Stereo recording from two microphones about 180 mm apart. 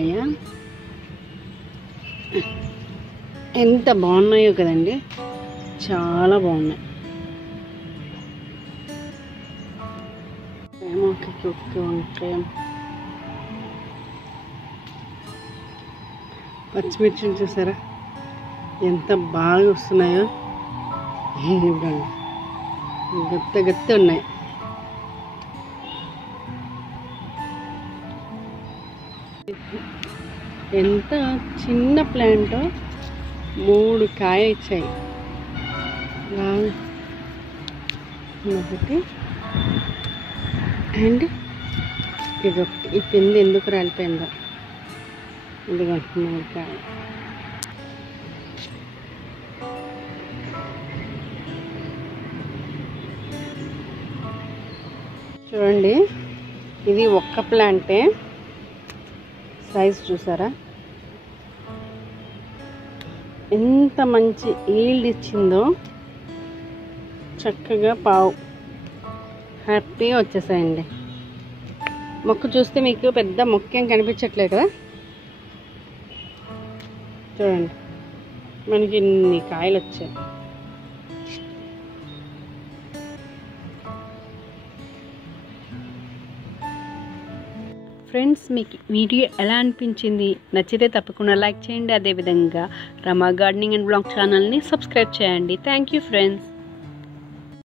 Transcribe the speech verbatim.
ఎంత బాగున్నాయో కదండి, చాలా బాగున్నాయి. ఏమోకి వంకాయ, పచ్చిమిర్చిని చూసారా ఎంత బాగా వస్తున్నాయో, గత్త గత్త ఉన్నాయి. ఎంత చిన్న ప్లాంట్, మూడు కాయ ఇచ్చాయి. ఒకటి అండ్ ఇది ఒకటి. ఈ పిండి ఎందుకు రాలిపోయిందో, ఇదిగోండి మూడు కాయ. చూడండి, ఇది ఒక్క ప్లాంటే, సైజ్ చూసారా ఎంత మంచి ఈల్డ్ ఇచ్చిందో. చక్కగా పావు హ్యాపీగా వచ్చేసాయండి. మొక్క చూస్తే మీకు పెద్ద మొక్క ఏం కనిపించట్లేదు కదా, చూడండి మనకి ఇన్ని కాయలు వచ్చాయి. ఫ్రెండ్స్, మీకు వీడియో ఎలా అనిపించింది? నచ్చితే తప్పకుండా లైక్ చేయండి. అదేవిధంగా రమా గార్డెనింగ్ అండ్ బ్లాగ్ ఛానల్ని సబ్స్క్రైబ్ చేయండి. Thank you friends.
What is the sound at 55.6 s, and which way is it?
Speech, 15° right (ahead or behind).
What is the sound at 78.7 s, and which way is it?
A woman's voice, 10° right (ahead or behind).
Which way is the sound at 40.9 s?
5° right (ahead or behind).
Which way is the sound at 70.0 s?
5° right (ahead or behind).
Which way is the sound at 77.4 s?
5° right (ahead or behind).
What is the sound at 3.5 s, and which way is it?
Speech, 25° right (ahead or behind).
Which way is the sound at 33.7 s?
5° right (ahead or behind).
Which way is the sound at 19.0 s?
15° right (ahead or behind).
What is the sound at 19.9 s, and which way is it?
Speech, 15° right (ahead or behind).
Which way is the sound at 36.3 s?
5° right (ahead or behind).